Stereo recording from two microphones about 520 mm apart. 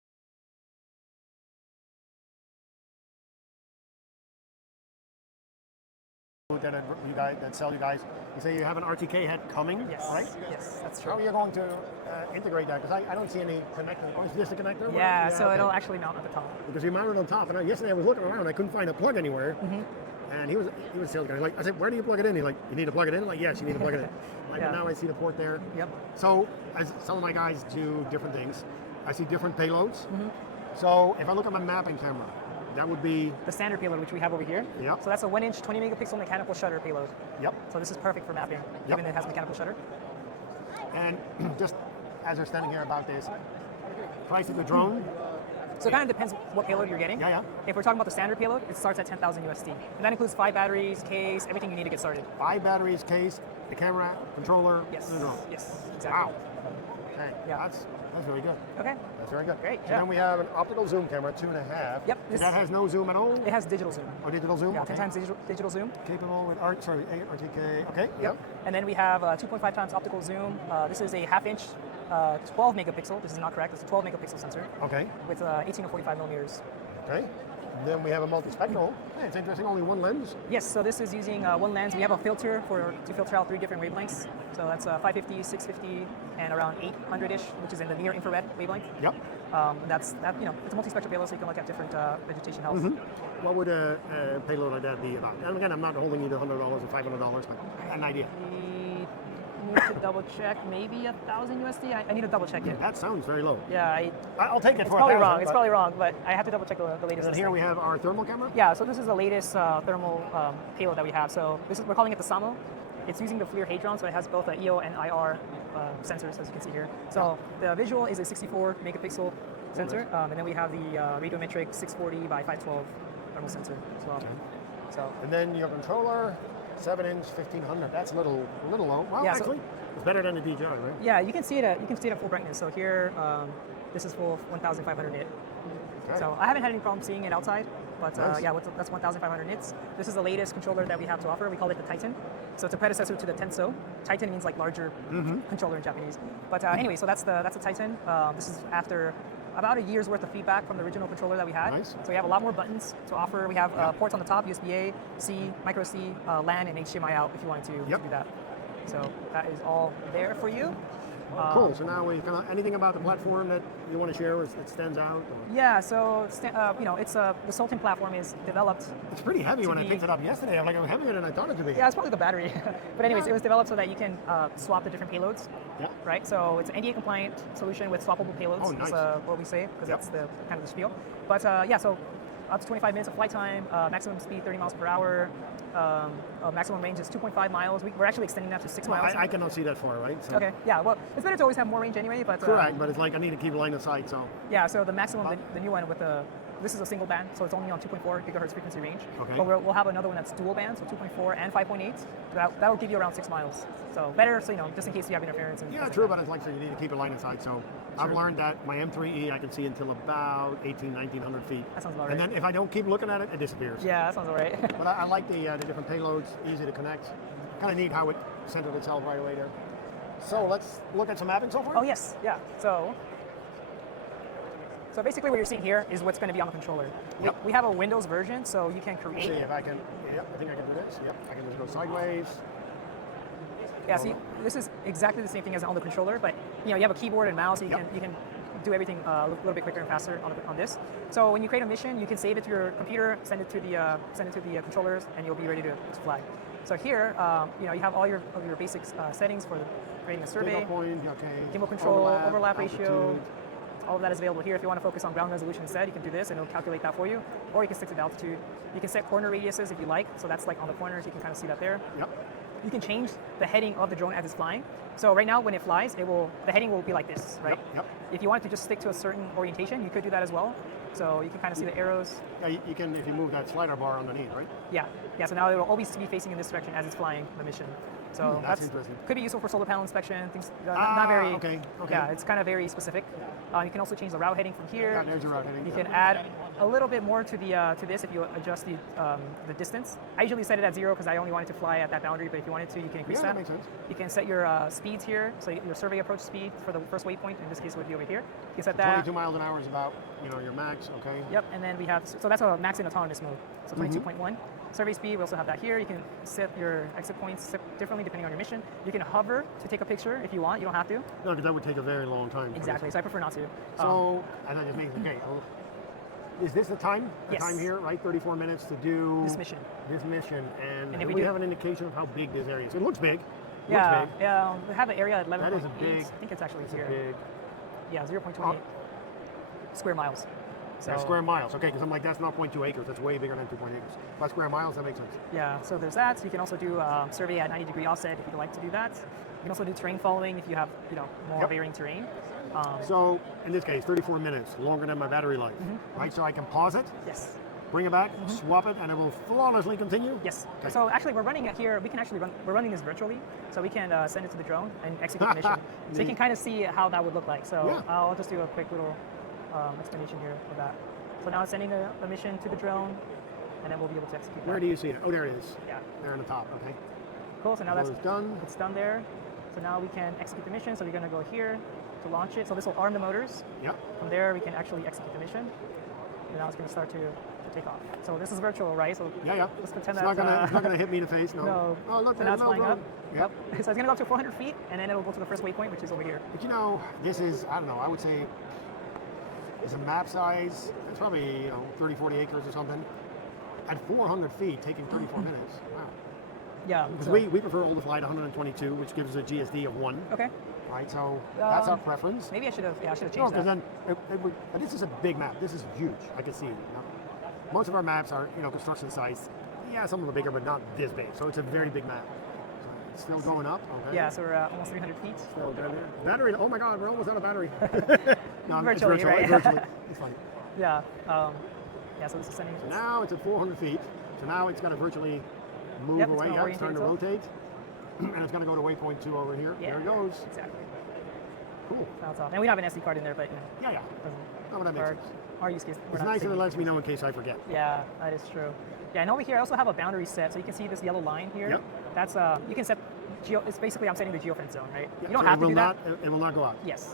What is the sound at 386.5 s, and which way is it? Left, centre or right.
Speech, left.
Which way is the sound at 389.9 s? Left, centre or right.
Left.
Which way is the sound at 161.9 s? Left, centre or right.
Left.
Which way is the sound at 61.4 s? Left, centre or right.
Left.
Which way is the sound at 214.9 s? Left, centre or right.
Left.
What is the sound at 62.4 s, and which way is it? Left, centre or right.
Speech, left.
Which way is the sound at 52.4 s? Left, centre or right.
Left.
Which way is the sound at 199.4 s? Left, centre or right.
Right.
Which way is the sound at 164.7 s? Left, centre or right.
Left.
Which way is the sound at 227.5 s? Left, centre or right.
Right.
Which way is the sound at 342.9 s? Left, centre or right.
Left.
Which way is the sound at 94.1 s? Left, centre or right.
Left.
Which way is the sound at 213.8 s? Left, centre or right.
Right.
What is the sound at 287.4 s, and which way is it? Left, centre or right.
Speech, right.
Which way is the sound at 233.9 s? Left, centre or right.
Right.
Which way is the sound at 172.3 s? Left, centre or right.
Centre.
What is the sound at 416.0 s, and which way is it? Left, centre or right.
Speech, left.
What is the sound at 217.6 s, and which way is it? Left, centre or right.
Speech, left.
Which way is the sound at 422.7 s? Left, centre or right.
Left.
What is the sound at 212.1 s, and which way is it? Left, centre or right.
Speech, left.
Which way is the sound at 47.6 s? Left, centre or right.
Right.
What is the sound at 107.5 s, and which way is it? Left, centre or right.
Speech, left.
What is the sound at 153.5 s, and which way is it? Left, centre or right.
Speech, right.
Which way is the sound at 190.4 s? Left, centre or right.
Right.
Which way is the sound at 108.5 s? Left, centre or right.
Right.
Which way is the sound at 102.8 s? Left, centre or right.
Left.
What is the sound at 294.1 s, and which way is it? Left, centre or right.
Speech, right.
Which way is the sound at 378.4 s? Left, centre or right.
Right.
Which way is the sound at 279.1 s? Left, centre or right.
Right.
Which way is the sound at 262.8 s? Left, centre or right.
Right.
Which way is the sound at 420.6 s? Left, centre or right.
Right.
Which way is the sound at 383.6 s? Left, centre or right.
Right.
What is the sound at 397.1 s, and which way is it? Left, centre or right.
Speech, left.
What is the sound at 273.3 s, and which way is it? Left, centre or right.
Speech, left.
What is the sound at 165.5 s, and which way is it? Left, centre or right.
Speech, right.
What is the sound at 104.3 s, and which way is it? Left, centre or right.
A man's voice, left.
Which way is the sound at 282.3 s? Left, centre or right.
Right.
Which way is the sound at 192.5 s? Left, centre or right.
Left.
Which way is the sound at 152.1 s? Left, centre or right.
Right.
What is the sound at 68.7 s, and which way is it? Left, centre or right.
Speech, right.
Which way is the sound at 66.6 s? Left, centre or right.
Left.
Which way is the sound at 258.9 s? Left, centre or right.
Right.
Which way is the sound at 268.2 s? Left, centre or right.
Right.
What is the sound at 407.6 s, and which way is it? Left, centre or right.
Speech, left.